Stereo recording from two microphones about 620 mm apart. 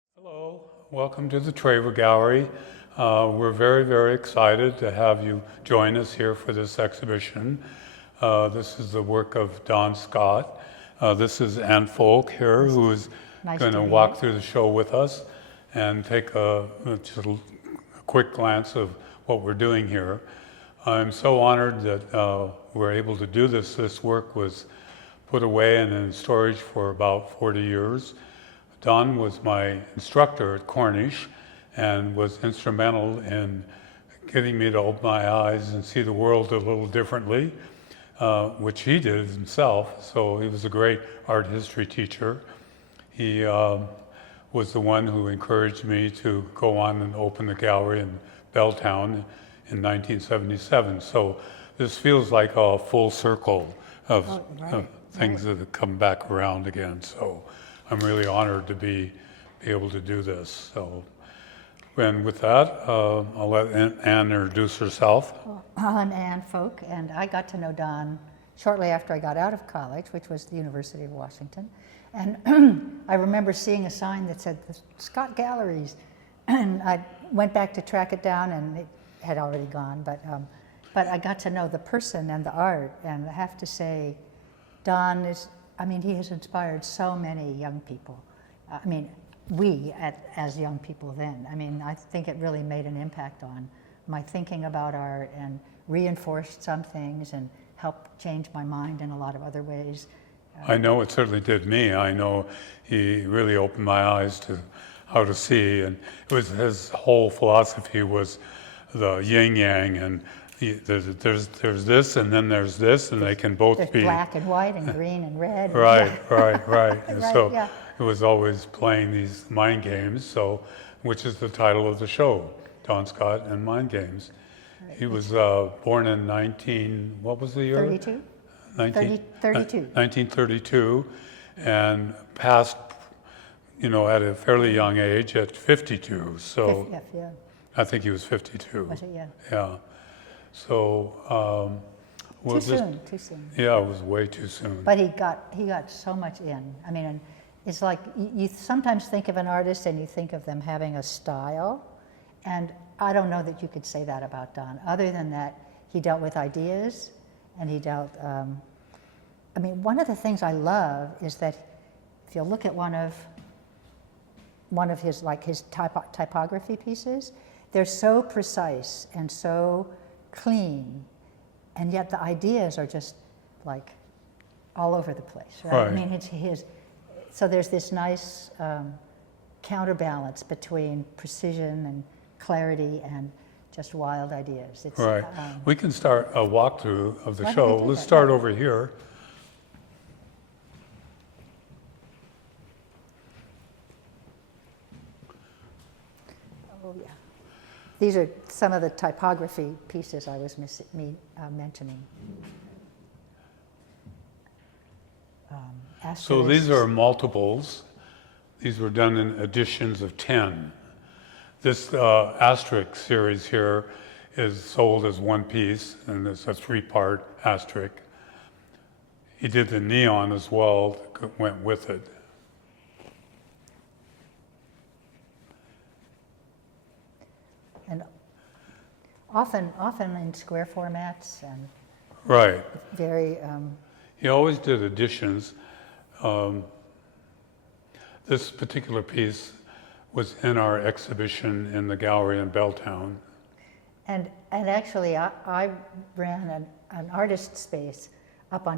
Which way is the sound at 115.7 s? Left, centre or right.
Left.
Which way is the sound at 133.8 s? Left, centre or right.
Left.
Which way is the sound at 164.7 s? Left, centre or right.
Right.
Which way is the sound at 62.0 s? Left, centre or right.
Left.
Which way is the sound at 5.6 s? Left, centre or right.
Left.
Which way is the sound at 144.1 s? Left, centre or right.
Left.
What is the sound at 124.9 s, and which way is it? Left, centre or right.
A man's voice, left.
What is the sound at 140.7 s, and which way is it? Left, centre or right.
Speech, left.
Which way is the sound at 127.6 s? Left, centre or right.
Left.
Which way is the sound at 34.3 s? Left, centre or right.
Left.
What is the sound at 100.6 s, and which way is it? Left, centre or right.
A man's voice, left.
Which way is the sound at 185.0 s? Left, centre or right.
Left.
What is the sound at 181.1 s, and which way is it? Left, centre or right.
A woman's voice, right.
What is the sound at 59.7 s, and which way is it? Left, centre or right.
A man's voice, left.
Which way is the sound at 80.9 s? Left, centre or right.
Right.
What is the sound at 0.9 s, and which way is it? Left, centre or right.
Speech, left.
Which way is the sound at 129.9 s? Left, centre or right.
Left.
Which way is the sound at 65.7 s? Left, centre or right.
Right.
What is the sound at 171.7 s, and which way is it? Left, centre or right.
A woman's voice, right.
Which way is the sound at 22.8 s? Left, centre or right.
Left.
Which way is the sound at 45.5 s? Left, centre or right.
Left.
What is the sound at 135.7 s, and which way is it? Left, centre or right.
Speech, left.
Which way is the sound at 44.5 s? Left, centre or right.
Left.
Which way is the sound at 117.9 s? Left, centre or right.
Left.